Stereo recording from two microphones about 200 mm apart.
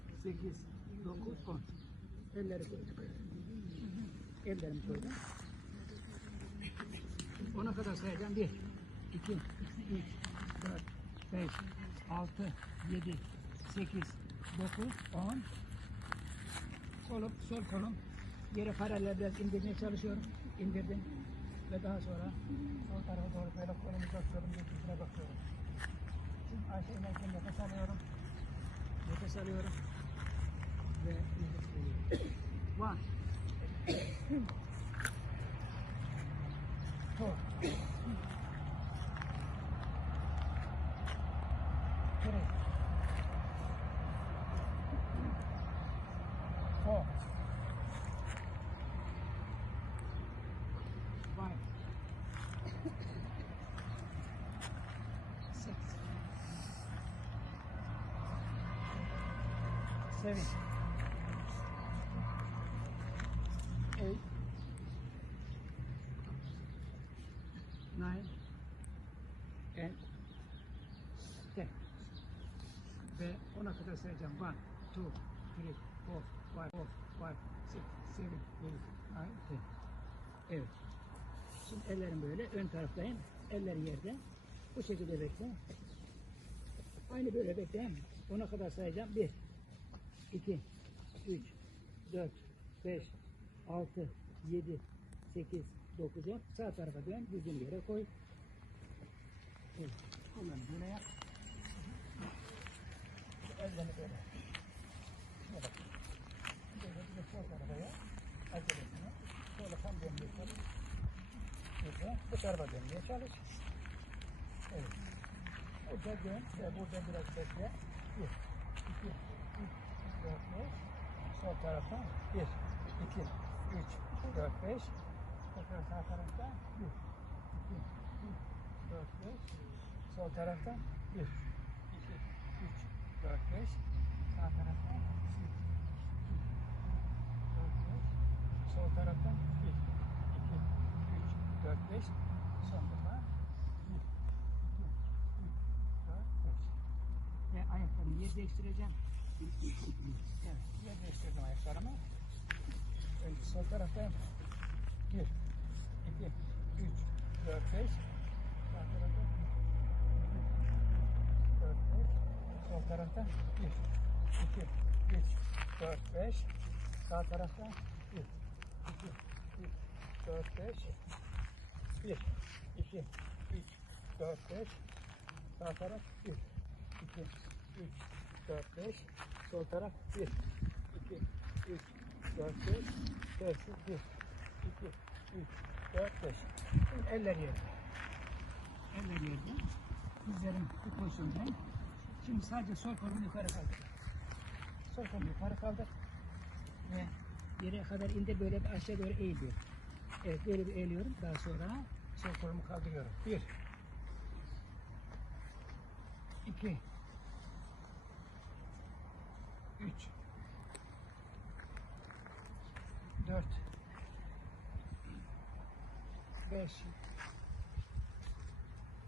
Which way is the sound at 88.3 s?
Centre (ahead or behind).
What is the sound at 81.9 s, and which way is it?
Speech, centre (ahead or behind).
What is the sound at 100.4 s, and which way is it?
Speech, 10° right (ahead or behind).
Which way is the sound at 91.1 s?
10° right (ahead or behind).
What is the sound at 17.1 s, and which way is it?
Speech, 10° left (ahead or behind).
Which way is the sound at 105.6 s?
Centre (ahead or behind).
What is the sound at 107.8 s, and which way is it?
Speech, 10° right (ahead or behind).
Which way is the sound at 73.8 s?
Centre (ahead or behind).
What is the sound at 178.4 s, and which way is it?
Speech, 5° right (ahead or behind).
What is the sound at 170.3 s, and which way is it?
Speech, centre (ahead or behind).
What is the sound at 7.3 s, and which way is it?
Speech, centre (ahead or behind).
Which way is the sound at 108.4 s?
10° left (ahead or behind).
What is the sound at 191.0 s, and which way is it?
Speech, 30° right (ahead or behind).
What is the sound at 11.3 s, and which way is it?
Speech, centre (ahead or behind).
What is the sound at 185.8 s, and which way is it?
Speech, centre (ahead or behind).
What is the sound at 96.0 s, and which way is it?
Speech, 10° right (ahead or behind).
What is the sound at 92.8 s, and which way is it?
Speech, 10° right (ahead or behind).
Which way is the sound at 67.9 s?
Centre (ahead or behind).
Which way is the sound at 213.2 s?
30° right (ahead or behind).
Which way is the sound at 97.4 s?
30° left (ahead or behind).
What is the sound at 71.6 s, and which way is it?
Speech, 5° left (ahead or behind).